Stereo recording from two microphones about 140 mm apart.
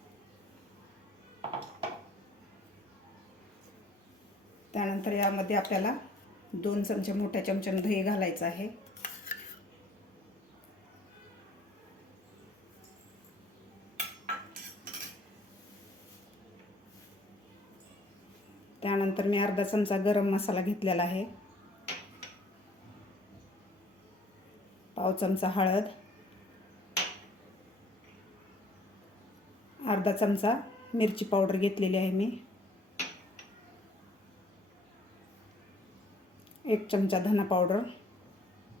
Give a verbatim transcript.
त्यानंतर यामध्ये आपल्याला दोन चमचे मोठ्या चमच्याने दही घालायचं आहे. त्यानंतर मी अर्धा चमचा गरम मसाला घेतलेला आहे. पाव चमचा हळद, अर्धा चमचा मिरची पावडर घेतलेली आहे मी, एक चमचा धना पावडर,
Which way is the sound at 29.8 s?
40° left (ahead or behind).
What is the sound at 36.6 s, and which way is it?
Speech, 40° left (ahead or behind).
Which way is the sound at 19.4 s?
40° left (ahead or behind).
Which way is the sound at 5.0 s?
90° left.